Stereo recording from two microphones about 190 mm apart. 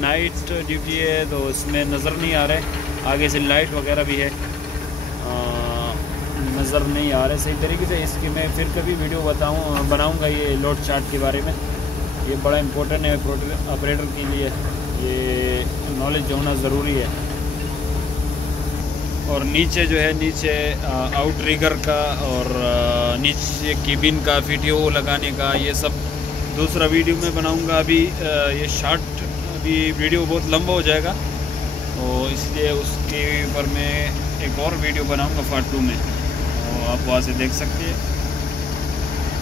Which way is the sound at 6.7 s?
15° left (ahead or behind).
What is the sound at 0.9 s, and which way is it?
Speech, 15° left (ahead or behind).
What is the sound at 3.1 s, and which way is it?
Speech, 15° left (ahead or behind).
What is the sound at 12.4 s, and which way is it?
Speech, 20° left (ahead or behind).